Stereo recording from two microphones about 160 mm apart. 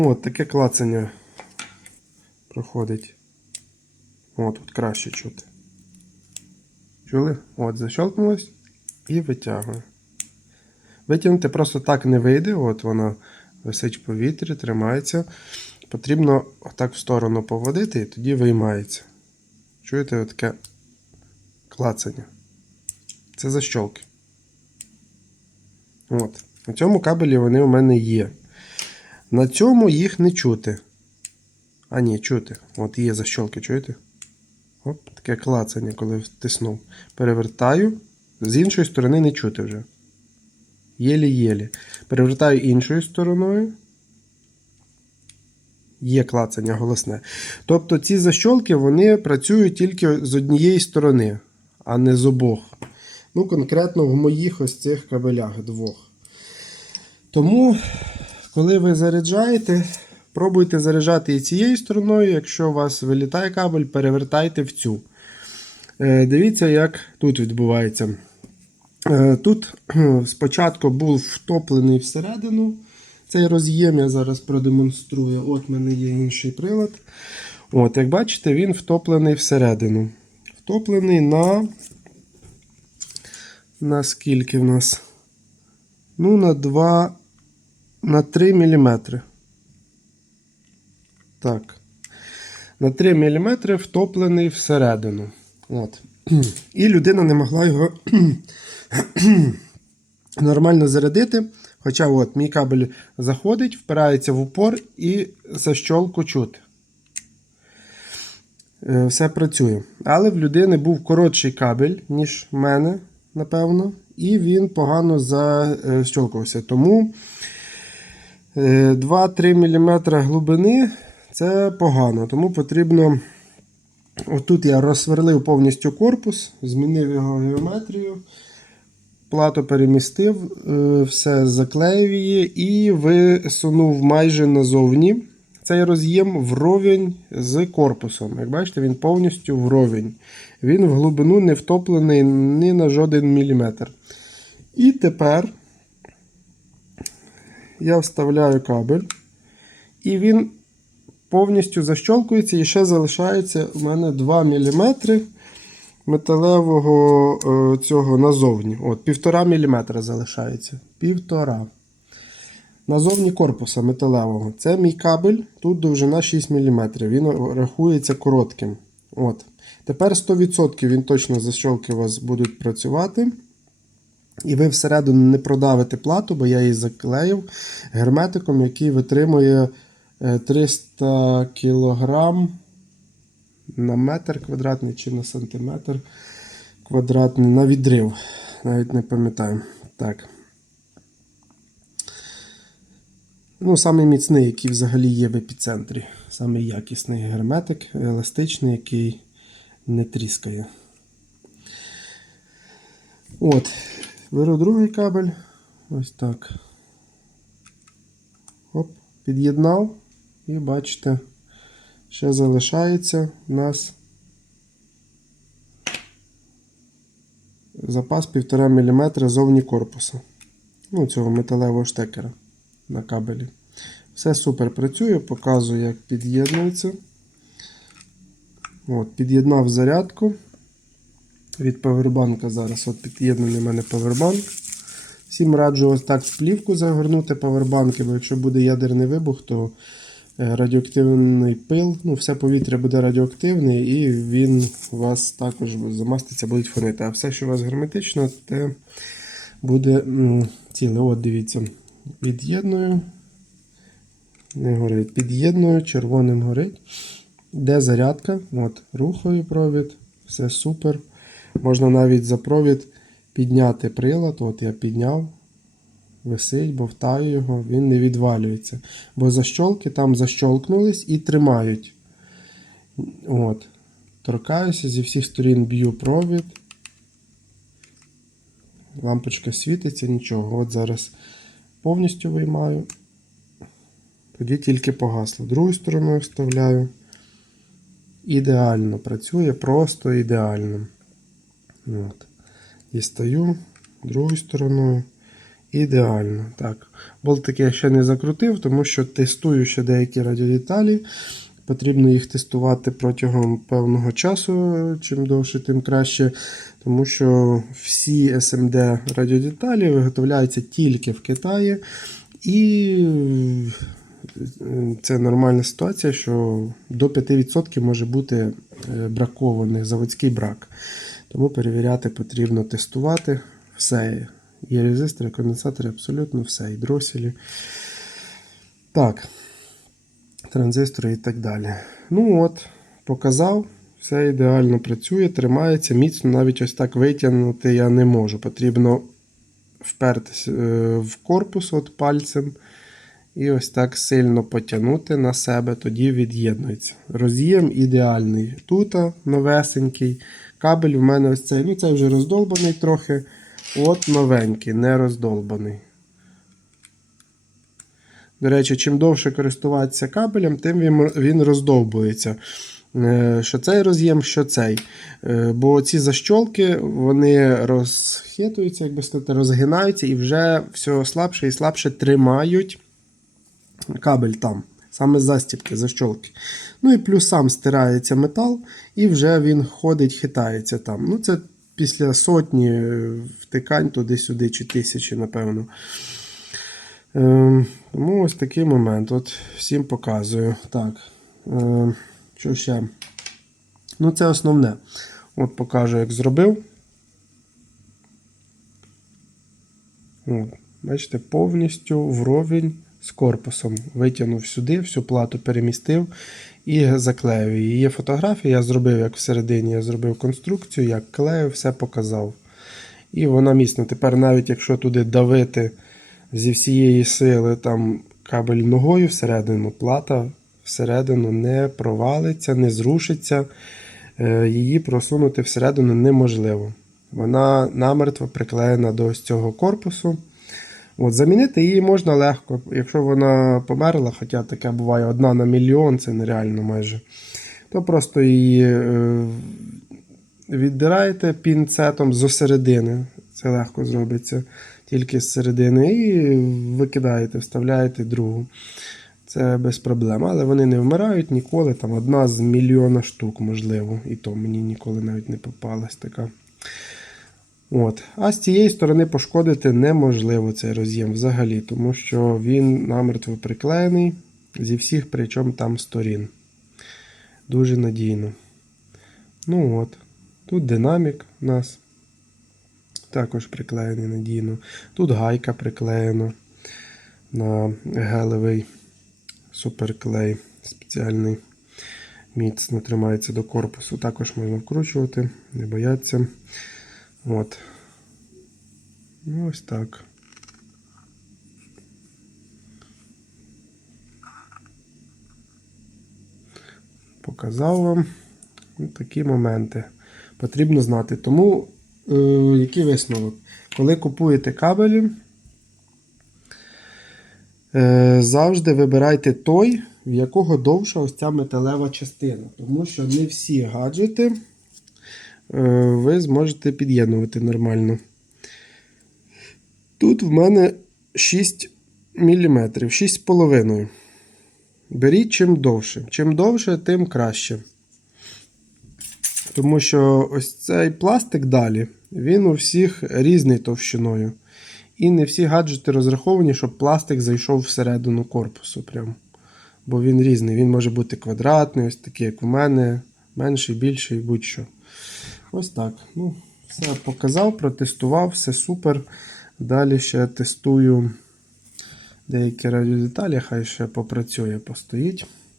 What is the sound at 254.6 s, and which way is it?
Speech, 20° right (ahead or behind).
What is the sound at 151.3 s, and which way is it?
Speech, 10° right (ahead or behind).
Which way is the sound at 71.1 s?
5° right (ahead or behind).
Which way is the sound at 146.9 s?
15° right (ahead or behind).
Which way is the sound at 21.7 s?
Centre (ahead or behind).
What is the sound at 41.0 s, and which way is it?
Speech, 5° left (ahead or behind).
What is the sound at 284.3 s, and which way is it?
Speech, 15° right (ahead or behind).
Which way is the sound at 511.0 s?
40° right (ahead or behind).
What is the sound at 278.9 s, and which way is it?
Speech, 35° right (ahead or behind).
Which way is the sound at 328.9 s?
20° right (ahead or behind).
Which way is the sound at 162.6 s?
40° right (ahead or behind).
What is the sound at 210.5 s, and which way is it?
Speech, 35° right (ahead or behind).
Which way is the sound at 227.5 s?
25° right (ahead or behind).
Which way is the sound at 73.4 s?
30° right (ahead or behind).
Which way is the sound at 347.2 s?
15° right (ahead or behind).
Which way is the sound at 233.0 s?
10° right (ahead or behind).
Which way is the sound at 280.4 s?
30° right (ahead or behind).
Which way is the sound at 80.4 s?
20° right (ahead or behind).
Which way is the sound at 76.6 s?
20° right (ahead or behind).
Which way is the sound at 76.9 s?
5° right (ahead or behind).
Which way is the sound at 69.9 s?
10° left (ahead or behind).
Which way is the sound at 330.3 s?
30° right (ahead or behind).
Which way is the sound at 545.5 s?
35° right (ahead or behind).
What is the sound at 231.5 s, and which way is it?
Speech, 10° right (ahead or behind).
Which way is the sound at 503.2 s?
15° right (ahead or behind).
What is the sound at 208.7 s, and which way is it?
Speech, 25° right (ahead or behind).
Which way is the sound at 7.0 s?
15° right (ahead or behind).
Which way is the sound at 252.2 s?
30° right (ahead or behind).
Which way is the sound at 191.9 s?
30° right (ahead or behind).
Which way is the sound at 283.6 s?
35° right (ahead or behind).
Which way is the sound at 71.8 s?
40° right (ahead or behind).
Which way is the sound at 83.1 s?
Centre (ahead or behind).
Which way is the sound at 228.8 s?
25° right (ahead or behind).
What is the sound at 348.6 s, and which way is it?
Speech, 5° left (ahead or behind).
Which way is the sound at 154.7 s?
15° right (ahead or behind).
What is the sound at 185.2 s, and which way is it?
Speech, 40° right (ahead or behind).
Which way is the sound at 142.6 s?
5° left (ahead or behind).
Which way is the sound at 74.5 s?
70° right (ahead or behind).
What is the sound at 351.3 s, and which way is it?
Speech, 35° right (ahead or behind).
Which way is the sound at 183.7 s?
5° left (ahead or behind).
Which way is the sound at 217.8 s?
40° right (ahead or behind).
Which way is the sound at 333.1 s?
20° right (ahead or behind).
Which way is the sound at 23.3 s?
Centre (ahead or behind).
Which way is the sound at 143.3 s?
10° right (ahead or behind).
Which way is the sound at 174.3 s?
25° right (ahead or behind).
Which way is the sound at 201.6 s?
35° right (ahead or behind).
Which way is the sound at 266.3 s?
30° right (ahead or behind).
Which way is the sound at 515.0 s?
5° left (ahead or behind).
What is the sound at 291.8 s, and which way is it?
Speech, 30° right (ahead or behind).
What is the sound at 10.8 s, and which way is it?
Speech, 10° right (ahead or behind).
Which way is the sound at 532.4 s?
5° left (ahead or behind).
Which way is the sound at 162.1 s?
35° right (ahead or behind).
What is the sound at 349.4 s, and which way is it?
Speech, 10° right (ahead or behind).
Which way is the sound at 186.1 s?
20° right (ahead or behind).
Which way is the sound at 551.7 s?
35° right (ahead or behind).